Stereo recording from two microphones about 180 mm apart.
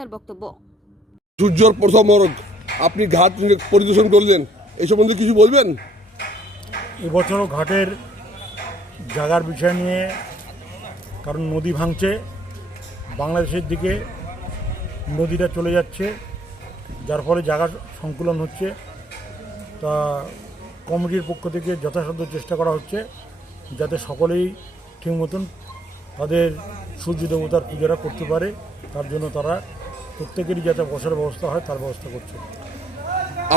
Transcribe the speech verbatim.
বক্তব্য। সূর্যর প্রথম মরক আপনি ঘাট পরিদর্শন করলেন, এই সম্বন্ধে কিছু বলবেন? এবছরও ঘাটের জায়গার বিষয় নিয়ে, কারণ নদী ভাঙছে, বাংলাদেশের দিকে নদীটা চলে যাচ্ছে, যার ফলে জায়গা সংকুলন হচ্ছে। তা কমিটির পক্ষ থেকে যথাসাধ্য চেষ্টা করা হচ্ছে যাতে সকলেই ঠিক মতন তাদের সূর্য দেবতার পূজাটা করতে পারে, তার জন্য তারা প্রত্যেকেরই যাতে বসার ব্যবস্থা হয় তার ব্যবস্থা করছে।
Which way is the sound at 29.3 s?
5° left (ahead or behind).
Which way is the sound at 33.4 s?
65° right (ahead or behind).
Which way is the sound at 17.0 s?
5° left (ahead or behind).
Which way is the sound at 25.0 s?
Centre (ahead or behind).